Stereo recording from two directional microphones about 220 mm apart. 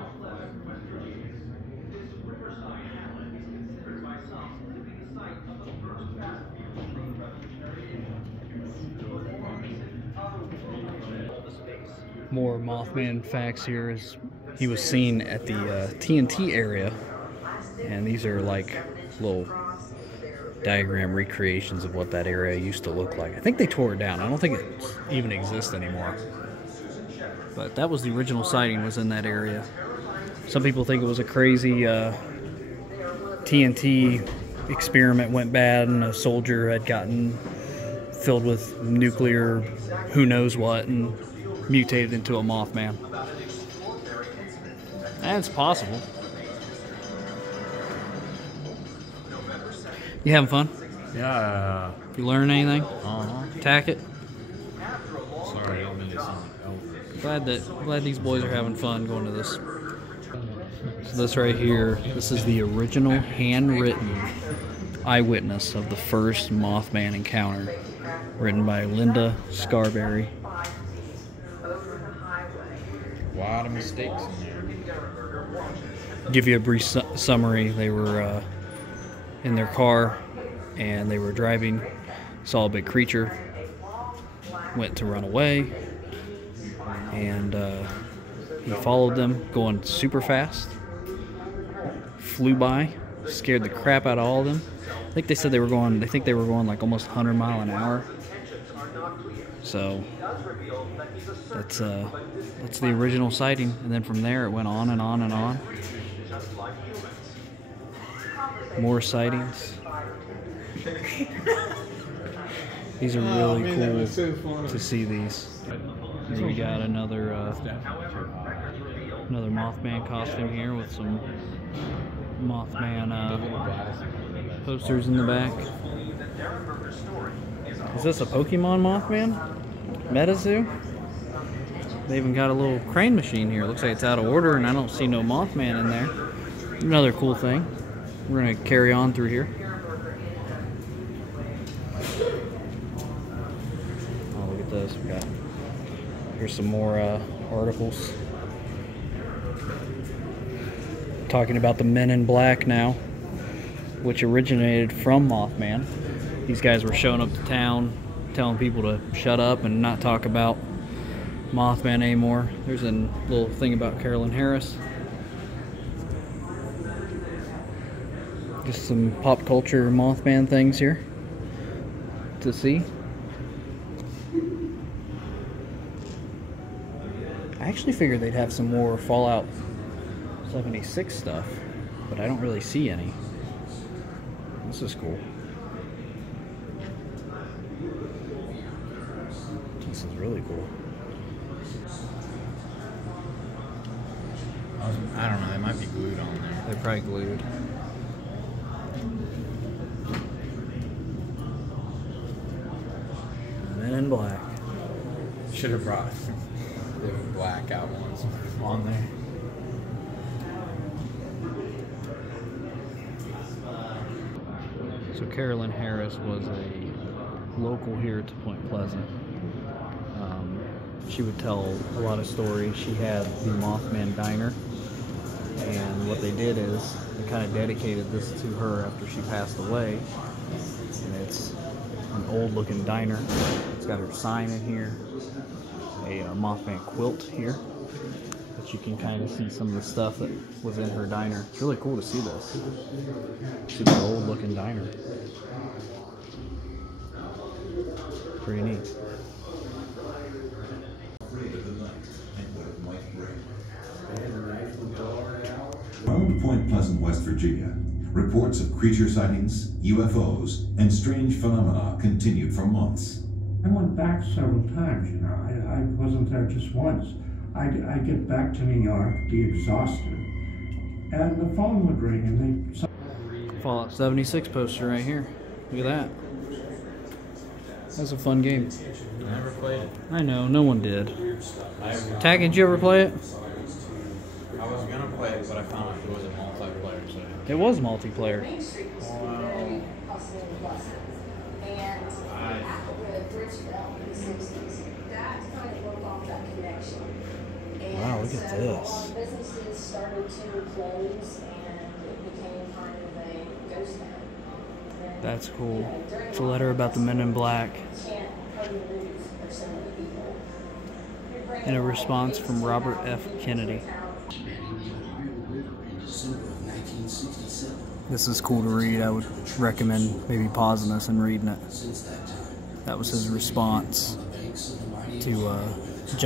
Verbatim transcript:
More Mothman facts here. Is he was seen at the uh, T N T area, and these are like little diagram recreations of what that area used to look like. I think they tore it down. I don't think it even exists anymore. But that was the original sighting, was in that area. Some people think it was a crazy uh, T N T experiment went bad and a soldier had gotten filled with nuclear who knows what and mutated into a Mothman. And it's possible. You having fun? Yeah. You learn anything? Uh-huh. Tack it? Sorry, I'll miss something. Glad that glad these boys are having fun going to this. So this right here, this is the original handwritten eyewitness of the first Mothman encounter, written by Linda Scarberry. A lot of mistakes in there. Give you a brief su summary. They were uh, in their car and they were driving, saw a big creature, went to run away, and uh, he followed them going super fast, flew by, scared the crap out of all of them. I think they said they were going, they think they were going like almost one hundred mile an hour. So that's uh, that's the original sighting, and then from there it went on and on and on. More sightings. These are really oh, man, cool so to see these. Here we got another uh, another Mothman costume here with some Mothman uh, posters in the back. Is this a Pokemon Mothman? MetaZoo? They even got a little crane machine here. Looks like it's out of order and I don't see no Mothman in there. Another cool thing. We're going to carry on through here. Oh, look at this. We got, here's some more uh, articles talking about the Men in Black now, which originated from Mothman. These guys were showing up to town, telling people to shut up and not talk about Mothman anymore. There's a little thing about Carolyn Harris. Just some pop culture Mothman things here to see. I actually figured they'd have some more Fallout seventy-six stuff, but I don't really see any. This is cool. This is really cool. I don't know, they might be glued on there. They're probably glued. Men in Black. Should have brought the blackout ones on there. So Carolyn Harris was a local here to Point Pleasant. Um, she would tell a lot of stories. She had the Mothman Diner, and what they did is they kind of dedicated this to her after she passed away. And it's an old looking diner. It's got her sign in here, a uh, Mothman quilt here, but you can kind of see some of the stuff that was in her diner. It's really cool to see this. Super old looking diner. Pretty neat. Around Point Pleasant, West Virginia, reports of creature sightings, U F Os, and strange phenomena continued for months. I went back several times, you know. I, I wasn't there just once. I'd, I'd get back to New York, be exhausted, and the phone would ring, and they... Fallout seventy-six poster right here. Look at that. That's a fun game. I never played it. I know, no one did. Tag, did you ever play it? I was gonna play it, but I found out it wasn't multiplayer. So. It was multiplayer. Wow. Wow, look at this. Businesses started to close, and it became kind of a ghost town. That's cool. It's a letter about the Men in Black. And a response from Robert F. Kennedy. This is cool to read. I would recommend maybe pausing this and reading it. That was his response to uh,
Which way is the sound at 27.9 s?
10° left (ahead or behind).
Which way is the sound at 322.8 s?
15° left (ahead or behind).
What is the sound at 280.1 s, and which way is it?
Speech, 25° right (ahead or behind).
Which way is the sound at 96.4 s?
5° left (ahead or behind).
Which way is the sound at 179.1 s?
5° right (ahead or behind).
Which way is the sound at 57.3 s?
5° right (ahead or behind).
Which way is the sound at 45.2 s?
5° right (ahead or behind).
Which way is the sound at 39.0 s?
Centre (ahead or behind).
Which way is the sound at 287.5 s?
5° right (ahead or behind).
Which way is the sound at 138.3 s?
15° left (ahead or behind).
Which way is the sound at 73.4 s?
45° right (ahead or behind).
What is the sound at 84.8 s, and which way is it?
Speech, 5° right (ahead or behind).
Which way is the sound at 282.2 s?
Centre (ahead or behind).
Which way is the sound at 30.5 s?
15° right (ahead or behind).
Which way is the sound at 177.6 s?
10° left (ahead or behind).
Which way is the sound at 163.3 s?
Centre (ahead or behind).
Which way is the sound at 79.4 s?
Centre (ahead or behind).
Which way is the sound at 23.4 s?
15° right (ahead or behind).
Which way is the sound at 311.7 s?
5° left (ahead or behind).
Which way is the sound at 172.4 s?
20° right (ahead or behind).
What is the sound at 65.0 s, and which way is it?
A man's voice, centre (ahead or behind).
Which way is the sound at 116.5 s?
5° left (ahead or behind).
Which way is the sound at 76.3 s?
Centre (ahead or behind).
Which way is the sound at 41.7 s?
15° right (ahead or behind).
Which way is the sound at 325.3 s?
20° left (ahead or behind).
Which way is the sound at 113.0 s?
Centre (ahead or behind).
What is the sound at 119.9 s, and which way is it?
Speech, centre (ahead or behind).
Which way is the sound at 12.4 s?
Centre (ahead or behind).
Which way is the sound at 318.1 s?
10° left (ahead or behind).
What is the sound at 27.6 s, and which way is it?
Speech, 5° right (ahead or behind).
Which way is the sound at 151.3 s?
Centre (ahead or behind).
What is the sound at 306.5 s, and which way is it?
Speech, 10° left (ahead or behind).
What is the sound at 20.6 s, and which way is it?
Speech, centre (ahead or behind).